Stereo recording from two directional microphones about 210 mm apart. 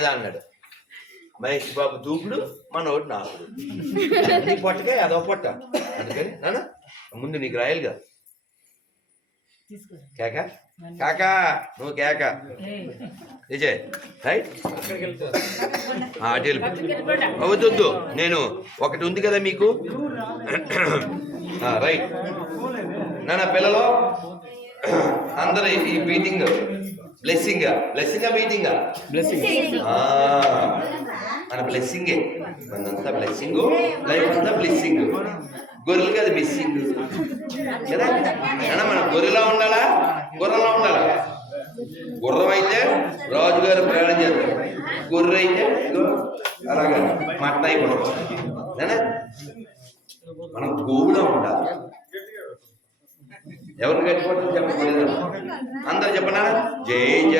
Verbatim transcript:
అన్నాడు మహేష్ బాబు దూకుడు మనోడు నాకుడు నీ పొట్టకే అదో పొట్ట అందుకని నాన్న ముందు నీకు రాయాలిగా కేక కాకా నువ్వు కేక నిజే రైట్ అవుతుంది నేను ఒకటి ఉంది కదా మీకు రైట్ నాన్న పిల్లలు అందరూ ఈ beating blessing blessing beating blessing మన బ్లెస్సింగే మనంతా బ్లెస్సింగ్ లైఫ్ అంతా బ్లెస్సింగ్ గొర్రెలు కదా మిస్సింగ్ కదా అన్న మన గొర్రెలా ఉండాలా గుర్రంలో ఉండాలా గుర్రం అయితే రాజుగారు ప్రయాణం చేస్తారు గొర్రె అయితే అలాగా మట్ట అయిపోవడం మనం గోవులా ఉండాలి ఎవరు కట్టుకోవడం చెప్పలేదు అందరు చెప్పనా జై జై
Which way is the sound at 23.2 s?
5° left (ahead or behind).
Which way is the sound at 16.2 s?
Centre (ahead or behind).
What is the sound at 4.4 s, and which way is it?
Speech, 20° left (ahead or behind).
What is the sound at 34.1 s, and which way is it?
A man's voice, 5° left (ahead or behind).